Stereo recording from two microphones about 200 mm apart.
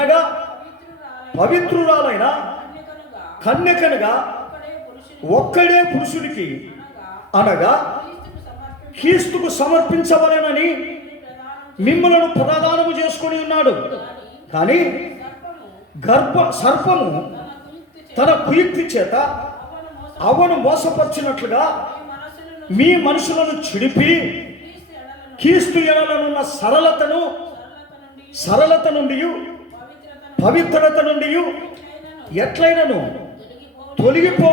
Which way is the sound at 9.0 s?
30° left (ahead or behind).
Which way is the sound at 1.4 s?
30° left (ahead or behind).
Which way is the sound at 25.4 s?
30° left (ahead or behind).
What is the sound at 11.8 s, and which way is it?
A man's voice, 30° left (ahead or behind).